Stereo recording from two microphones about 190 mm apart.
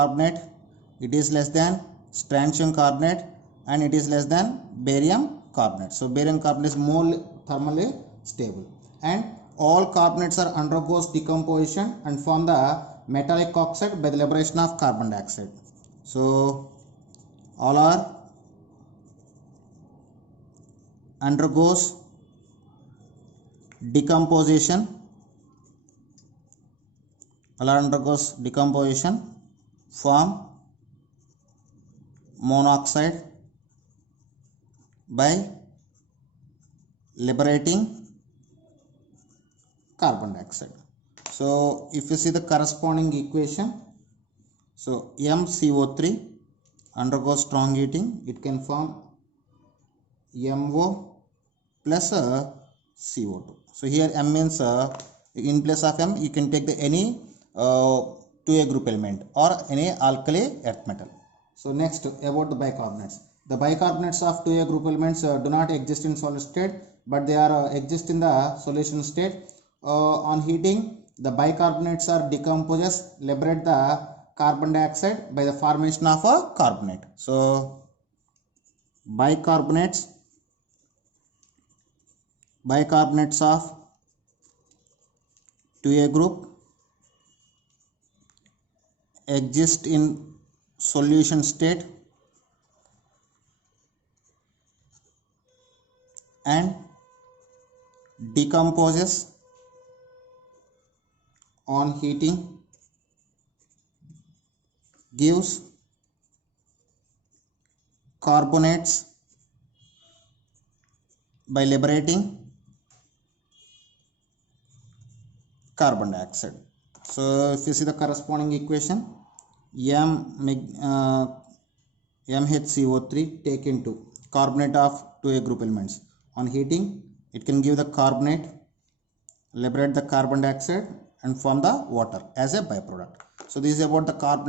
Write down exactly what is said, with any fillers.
carbonate, it is less than strontium carbonate, and it is less than barium carbonate. So barium carbonate is more thermally stable, and all carbonates are undergoes decomposition and form the metallic oxide by the liberation of carbon dioxide. So all are undergoes decomposition, all are undergoes decomposition, form monoxide by liberating carbon dioxide. So if you see the corresponding equation, so M C O three undergoes strong heating, it can form M O plus uh, C O two. So here M means uh, in place of M you can take the any uh, two A group element or any alkali earth metal. So next about the bicarbonates. The bicarbonates of two A group elements uh, do not exist in solid state, but they are uh, exist in the solution state. Uh, on heating, the bicarbonates are decomposed, liberate the carbon dioxide by the formation of a carbonate. So bicarbonates bicarbonates of two A group exist in solution state and decomposes on heating, gives carbonates by liberating carbon dioxide. So if you see the corresponding equation, M uh, M H C O three take into carbonate of two A group elements. On heating, it can give the carbonate, liberate the carbon dioxide and form the water as a byproduct. So this is about the carbonate.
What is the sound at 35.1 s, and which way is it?
A man's voice, 65° right (ahead or behind).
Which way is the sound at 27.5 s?
65° right (ahead or behind).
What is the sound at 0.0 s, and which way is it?
Speech, 60° right (ahead or behind).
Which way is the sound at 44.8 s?
65° right (ahead or behind).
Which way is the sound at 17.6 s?
60° right (ahead or behind).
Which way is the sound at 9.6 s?
55° right (ahead or behind).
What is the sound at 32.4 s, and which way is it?
A man's voice, 65° right (ahead or behind).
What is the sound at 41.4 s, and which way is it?
Speech, 50° right (ahead or behind).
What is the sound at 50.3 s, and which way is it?
A man's voice, 65° right (ahead or behind).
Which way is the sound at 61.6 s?
60° right (ahead or behind).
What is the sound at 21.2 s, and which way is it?
Speech, 65° right (ahead or behind).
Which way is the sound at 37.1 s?
60° right (ahead or behind).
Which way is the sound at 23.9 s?
65° right (ahead or behind).